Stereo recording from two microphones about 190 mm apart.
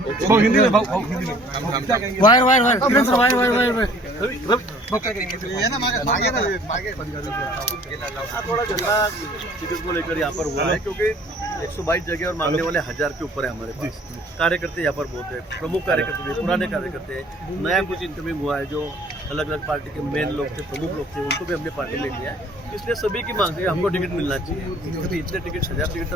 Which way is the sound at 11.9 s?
15° left (ahead or behind).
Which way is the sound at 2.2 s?
25° left (ahead or behind).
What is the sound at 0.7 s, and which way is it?
Speech, centre (ahead or behind).